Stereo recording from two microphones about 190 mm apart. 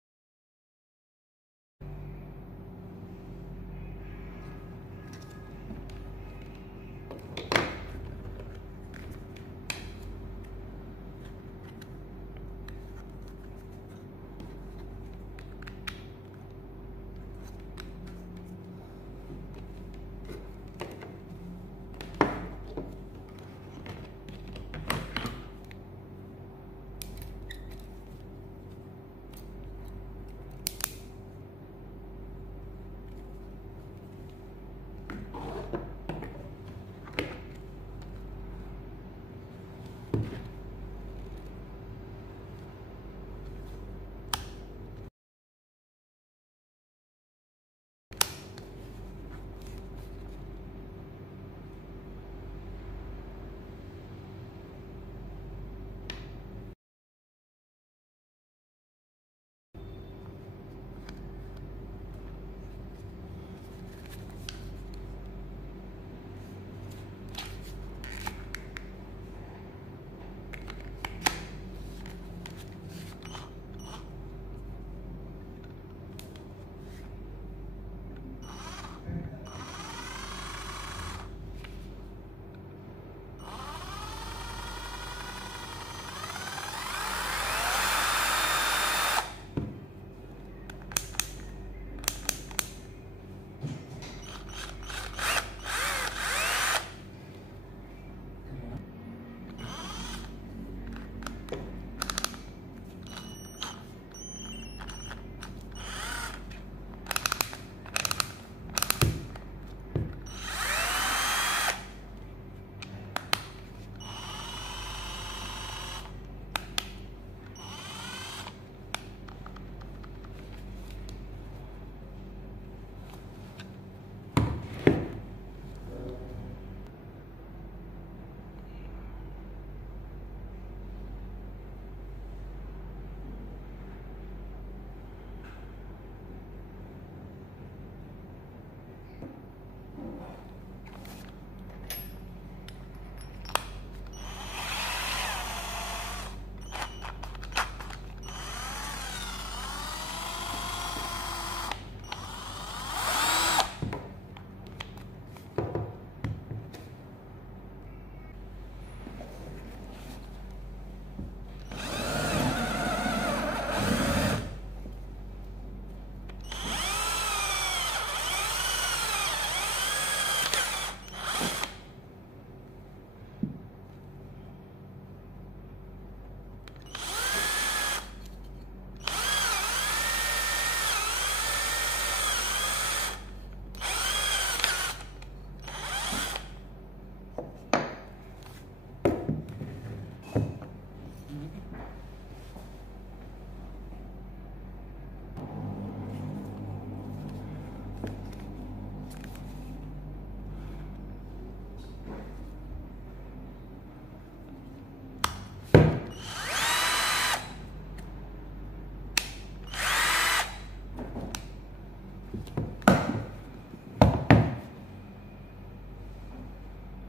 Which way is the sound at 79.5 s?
10° right (ahead or behind).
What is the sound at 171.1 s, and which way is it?
Drill, 25° right (ahead or behind).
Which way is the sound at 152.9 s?
25° left (ahead or behind).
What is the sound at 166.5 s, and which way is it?
Power tool, 30° right (ahead or behind).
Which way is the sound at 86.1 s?
5° right (ahead or behind).